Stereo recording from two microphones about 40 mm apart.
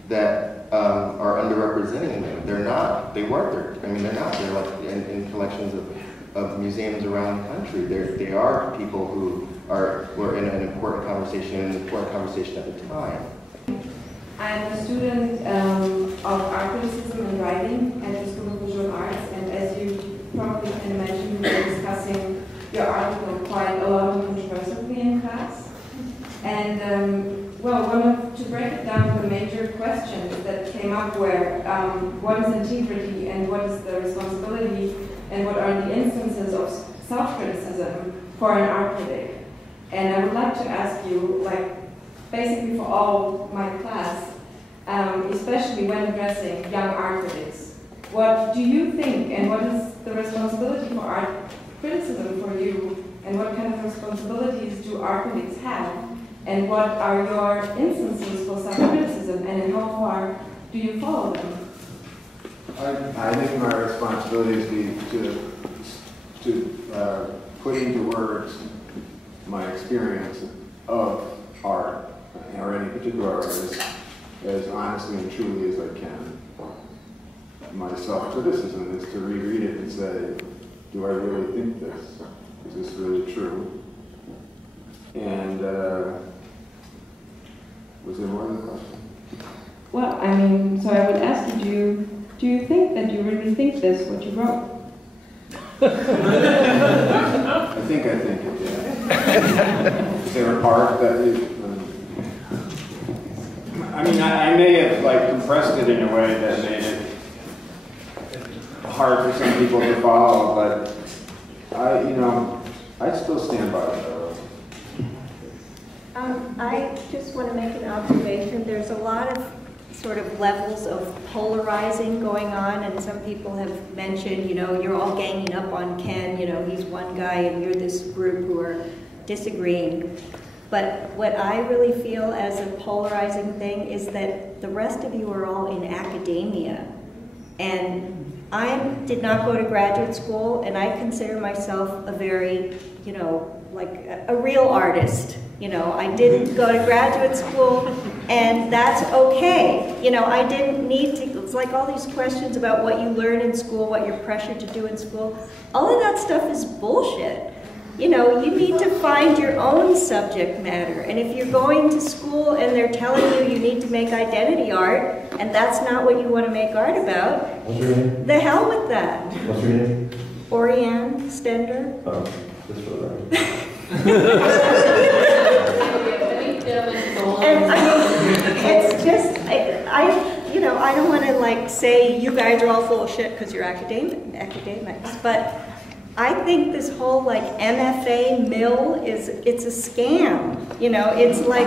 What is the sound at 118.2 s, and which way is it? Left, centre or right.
A woman's voice, right.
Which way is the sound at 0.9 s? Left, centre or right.
Centre.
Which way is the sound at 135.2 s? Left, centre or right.
Centre.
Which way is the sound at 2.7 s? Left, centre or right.
Centre.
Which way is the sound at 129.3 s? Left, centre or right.
Centre.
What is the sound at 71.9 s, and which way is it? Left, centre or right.
A man's voice, centre.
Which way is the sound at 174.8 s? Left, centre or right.
Centre.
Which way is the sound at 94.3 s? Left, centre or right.
Centre.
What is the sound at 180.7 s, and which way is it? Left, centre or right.
A woman's voice, centre.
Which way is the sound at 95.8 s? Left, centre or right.
Centre.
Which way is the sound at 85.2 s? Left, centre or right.
Centre.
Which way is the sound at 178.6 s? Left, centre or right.
Centre.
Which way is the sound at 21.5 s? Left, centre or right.
Centre.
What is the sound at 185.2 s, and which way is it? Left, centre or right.
A woman's voice, centre.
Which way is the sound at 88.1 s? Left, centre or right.
Centre.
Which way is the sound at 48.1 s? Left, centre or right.
Centre.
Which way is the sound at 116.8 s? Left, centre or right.
Centre.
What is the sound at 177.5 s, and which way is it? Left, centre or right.
Chuckle, centre.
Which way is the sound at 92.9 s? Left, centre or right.
Centre.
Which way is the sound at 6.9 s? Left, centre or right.
Centre.